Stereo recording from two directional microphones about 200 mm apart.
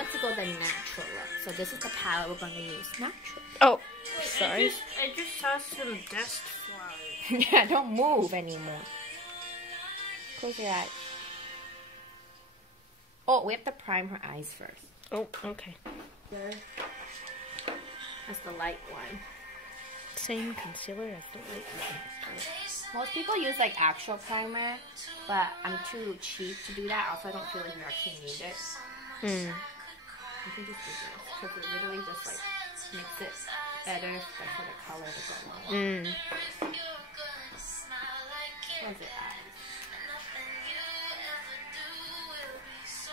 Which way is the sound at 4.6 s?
15° left (ahead or behind).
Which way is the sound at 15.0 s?
5° left (ahead or behind).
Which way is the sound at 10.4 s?
25° right (ahead or behind).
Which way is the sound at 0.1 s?
10° right (ahead or behind).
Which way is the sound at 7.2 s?
45° right (ahead or behind).